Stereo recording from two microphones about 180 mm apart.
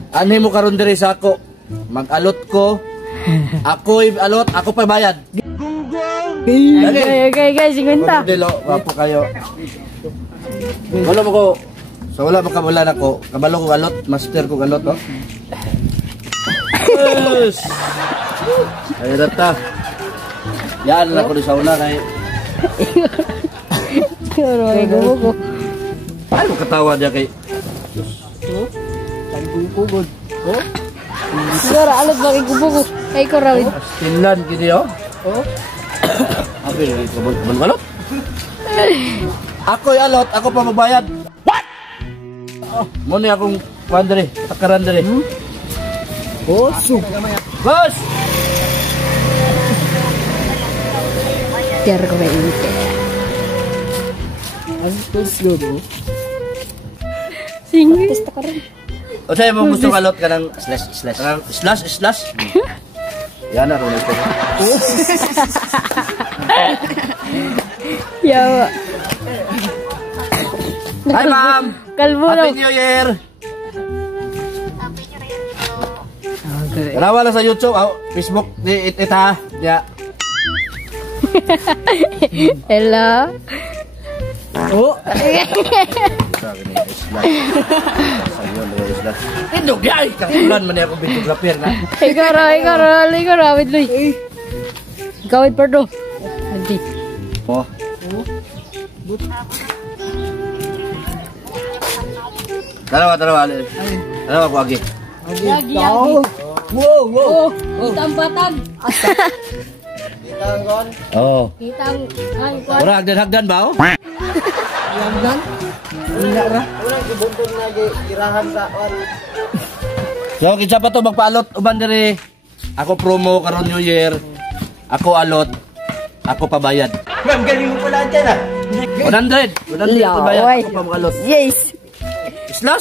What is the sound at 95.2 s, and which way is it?
Speech, 5° right (ahead or behind).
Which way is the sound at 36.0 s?
10° left (ahead or behind).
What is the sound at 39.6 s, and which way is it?
Speech, 20° left (ahead or behind).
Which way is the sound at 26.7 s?
10° left (ahead or behind).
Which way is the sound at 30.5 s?
10° left (ahead or behind).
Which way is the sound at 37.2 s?
5° left (ahead or behind).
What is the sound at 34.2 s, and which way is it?
Speech, 15° left (ahead or behind).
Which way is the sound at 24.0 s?
10° left (ahead or behind).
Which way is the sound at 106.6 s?
40° right (ahead or behind).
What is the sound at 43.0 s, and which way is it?
Speech, 20° left (ahead or behind).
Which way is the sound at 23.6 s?
20° left (ahead or behind).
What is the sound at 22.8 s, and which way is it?
Speech, 5° left (ahead or behind).